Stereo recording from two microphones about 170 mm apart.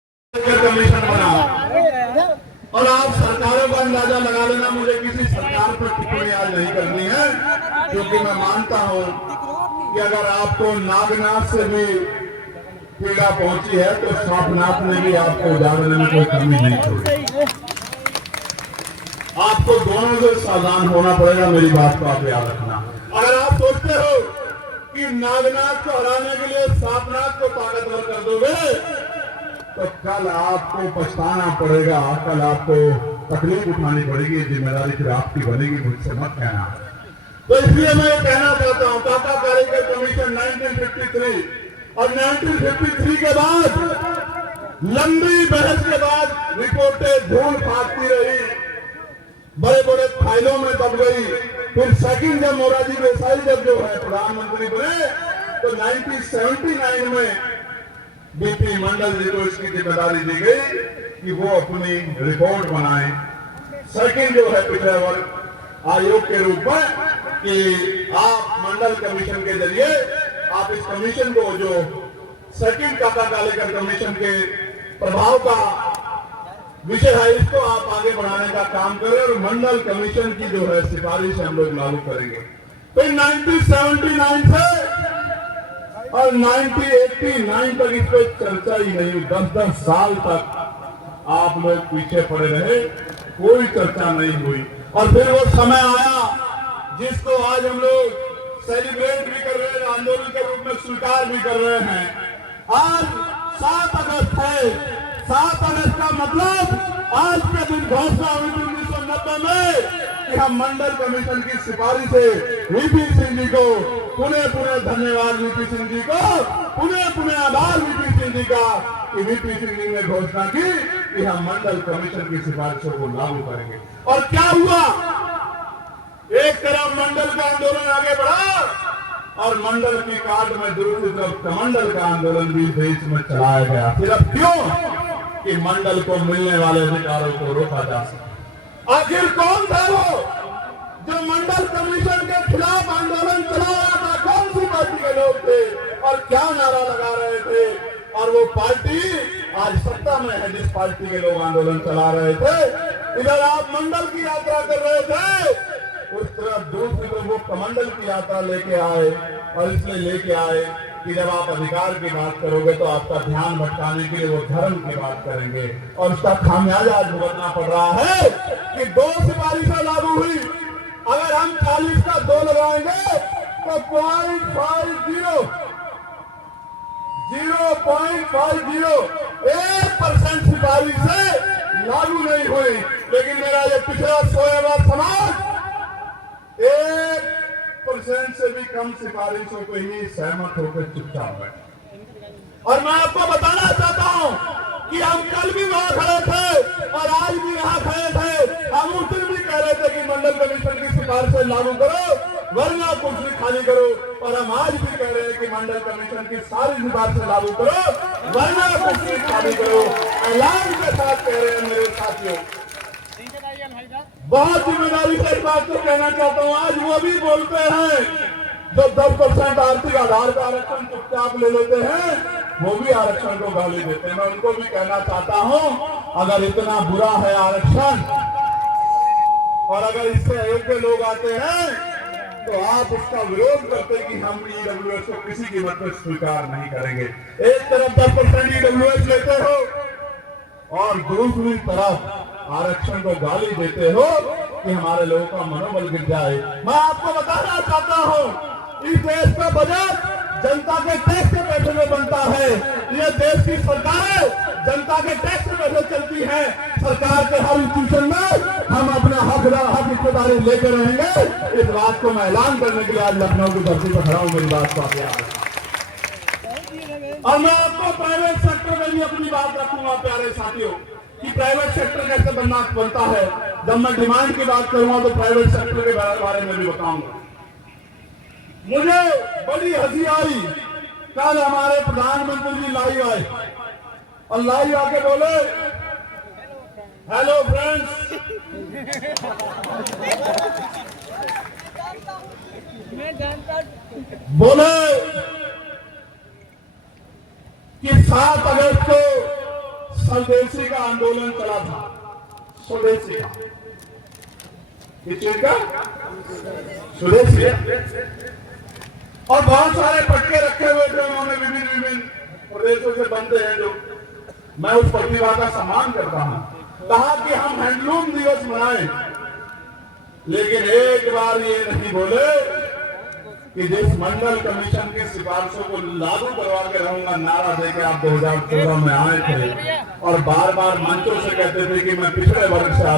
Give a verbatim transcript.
Commission बना और आप सरकारों का अंदाजा लगा लेना। मुझे किसी सरकार पर टिप्पणी आज नहीं करनी है, क्योंकि मैं मानता हूं कि अगर आपको नागनाथ से भी पीड़ा पहुंची है तो सांपनाथ ने भी आपको उजाड़ने में कोई कमी नहीं छोड़ी। आपको दोनों से सावधान होना पड़ेगा, मेरी बात को आप याद रखना। अगर आप सोचते हो कि नागनाथ को हराने के लिए सांपनाथ को ताकतवर कर दोगे तो कल आपको पछताना पड़ेगा, कल आपको तकलीफ उठानी पड़ेगी, जिम्मेदारी फिर आपकी बनेगी, मुझसे मत कहना। तो इसलिए मैं कहना चाहता हूं, टाटा कारीगर कमीशन नाइनटीन फिफ्टी थ्री और नाइनटीन फिफ्टी थ्री के बाद लंबी बहस के बाद रिपोर्टें धूल फाड़ती रही, बड़े बड़े फाइलों में दब गई। फिर सेकंड जब मोरारजी देसाई जब जो है प्रधानमंत्री बने तो नाइनटीन सेवेंटी नाइन में बीपी मंडल जी को इसकी जिम्मेदारी दी गई कि वो अपनी रिपोर्ट बनाए, सेकंड जो है पिछड़ा वर्ग आयोग के रूप में, कि आप मंडल कमीशन के जरिए आप इस कमीशन को, जो सेकंड टाटा कारीगर कमीशन के प्रभाव का विषय है, इसको आप आगे बढ़ाने का काम करें और मंडल कमीशन की जो है सिफारिश हम लोग लागू करेंगे। फिर नाइनटीन सेवेंटी नाइन से और नाइनटीन एटी नाइन तक इस पर चर्चा ही नहीं हुई। दस दस साल तक आप लोग पीछे पड़े रहे, कोई चर्चा नहीं हुई। और फिर वो समय आया जिसको आज हम लोग सेलिब्रेट भी कर रहे हैं, आंदोलन के रूप में स्वीकार भी कर रहे हैं। आज सात अगस्त है, सात अगस्त का मतलब आज के दिन घोषणा हुई थी उन्नीस सौ नब्बे में कि हम मंडल कमीशन की सिफारिश से वीपी सिंह जी को पुनः पुनः धन्यवाद, वीपी सिंह जी को पुनः पुनः आभार वीपी सिंह जी का कि वीपी सिंह जी ने घोषणा की कि हम मंडल कमीशन की सिफारिशों को लागू करेंगे। और क्या हुआ, एक तरफ मंडल का आंदोलन आगे बढ़ा और मंडल की काट में दूसरी तरफ कमंडल का आंदोलन भी देश में चलाया गया। सिर्फ क्यों कि मंडल को मिलने वाले अधिकारों को रोका जा सके। आखिर कौन था वो जो मंडल कमीशन के खिलाफ आंदोलन चला रहा था? कौन सी पार्टी के लोग थे और क्या नारा लगा रहे थे? और वो पार्टी आज सत्ता में है जिस पार्टी के लोग आंदोलन चला रहे थे। इधर आप मंडल की यात्रा कर रहे थे, उस तरफ दूसरी तरफ वो कमंडल की यात्रा लेके आए। और इसलिए लेके आए कि जब आप अधिकार की बात करोगे तो आपका ध्यान भटकाने के लिए वो धर्म की बात करेंगे। और उसका खामियाजा आज भुगतना पड़ रहा है कि दो सिफारिशें लागू हुई। अगर हम चालीस का दो लगाएंगे तो point five zero zero point five zero एक परसेंट सिफारिश से लागू नहीं हुई, लेकिन मेरा ये पिछड़ा सोएगा समाज एक परसेंट से भी कम सिफारिशों को ही सहमत होकर चुपचाप बैठा। और मैं आपको बताना चाहता हूं कि हम कल भी वहां खड़े थे और आज भी यहाँ खड़े थे। हम उस दिन भी कह रहे थे कि मंडल कमीशन की सिफारिशें लागू करो वरना कुर्सी खाली करो, और हम आज भी कह रहे हैं कि मंडल कमीशन की सारी सिफारिशें लागू करो वरना कुर्सी खाली करो। ऐलान के साथ कह रहे हैं मेरे साथियों, बहुत जिम्मेदारी से इस बात को कहना चाहता हूँ। आज वो भी बोलते हैं जो दस परसेंट आर्थिक आधार का आरक्षण चुपचाप ले लेते हैं, वो भी आरक्षण को गाली देते हैं। मैं उनको भी कहना चाहता हूँ, अगर इतना बुरा है आरक्षण और अगर इससे अयोग्य लोग आते हैं तो आप उसका विरोध करते कि हम ईडब्ल्यूएस को किसी कीमत पर स्वीकार नहीं करेंगे। एक तरफ दस परसेंट ईडब्ल्यूएस लेते हो और दूसरी तरफ आरक्षण को गाली देते हो कि हमारे लोगों का मनोबल गिर जाए। मैं आपको बताना चाहता हूँ, इस देश का बजट जनता के टैक्स के पैसे में बनता है। ये देश की सरकार जनता के टैक्स के पैसे चलती है। सरकार के हर इंस्टीट्यूशन में हम अपना हकदार हक हिस्सेदारी लेकर रहेंगे। इस बात को मैं ऐलान करने के लिए आज लखनऊ की धरती पर खड़ा हूं। मेरी बात को आप याद रखें। और मैं आपको प्राइवेट सेक्टर में भी अपनी बात रखूंगा प्यारे साथियों, कि प्राइवेट सेक्टर कैसे बनना बनता है। जब मैं डिमांड की बात करूंगा तो प्राइवेट सेक्टर के बारे में भी बताऊंगा। मुझे बड़ी हंसी आई, कल हमारे प्रधानमंत्री जी लाइव आए और लाइव आके बोले हेलो फ्रेंड्स, बोले कि सात अगस्त को स्वदेशी का आंदोलन चला था। स्वदेशी का किस चीज का? स्वदेशी। और बहुत सारे पटके रखे हुए थे उन्होंने विभिन्न विभिन्न प्रदेशों से बनते हैं, जो मैं उस प्रतिभा का सम्मान करता हूं। कहा कि हम हैंडलूम दिवस मनाएं, लेकिन एक बार ये नहीं बोले कि जिस मंडल कमीशन की सिफारिशों को लागू करवा के रहूंगा नारा देके आप दो हजार चौदह में आए थे और बार बार मंचों से कहते थे कि मैं पिछड़े वर्ग से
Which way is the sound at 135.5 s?
25° left (ahead or behind).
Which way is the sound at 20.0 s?
25° left (ahead or behind).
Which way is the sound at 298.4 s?
30° left (ahead or behind).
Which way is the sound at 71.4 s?
25° left (ahead or behind).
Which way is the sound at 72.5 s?
25° left (ahead or behind).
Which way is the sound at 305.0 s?
30° left (ahead or behind).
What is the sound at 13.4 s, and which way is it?
A man's voice, 25° left (ahead or behind).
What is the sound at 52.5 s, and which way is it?
A man's voice, 25° left (ahead or behind).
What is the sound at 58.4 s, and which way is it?
A man's voice, 25° left (ahead or behind).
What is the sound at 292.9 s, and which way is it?
Speech, 45° right (ahead or behind).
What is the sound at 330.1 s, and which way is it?
A man's voice, 30° left (ahead or behind).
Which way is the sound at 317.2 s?
25° left (ahead or behind).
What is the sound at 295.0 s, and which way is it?
Music, 30° left (ahead or behind).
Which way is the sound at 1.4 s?
85° right.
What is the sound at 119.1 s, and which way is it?
A man's voice, 25° left (ahead or behind).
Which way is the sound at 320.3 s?
25° left (ahead or behind).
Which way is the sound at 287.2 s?
30° left (ahead or behind).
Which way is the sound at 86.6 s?
30° left (ahead or behind).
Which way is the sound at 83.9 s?
25° left (ahead or behind).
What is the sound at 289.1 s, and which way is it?
Speech, 70° left (ahead or behind).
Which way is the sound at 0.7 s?
25° left (ahead or behind).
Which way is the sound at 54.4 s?
25° left (ahead or behind).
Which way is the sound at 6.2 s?
25° left (ahead or behind).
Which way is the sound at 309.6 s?
25° left (ahead or behind).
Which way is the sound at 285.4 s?
30° left (ahead or behind).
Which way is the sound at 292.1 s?
5° right (ahead or behind).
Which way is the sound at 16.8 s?
65° left (ahead or behind).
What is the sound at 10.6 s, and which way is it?
A man's voice, 25° left (ahead or behind).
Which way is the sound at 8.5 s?
25° left (ahead or behind).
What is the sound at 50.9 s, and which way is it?
A man's voice, 25° left (ahead or behind).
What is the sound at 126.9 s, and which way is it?
A man's voice, 30° left (ahead or behind).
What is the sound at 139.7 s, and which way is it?
A man's voice, 35° right (ahead or behind).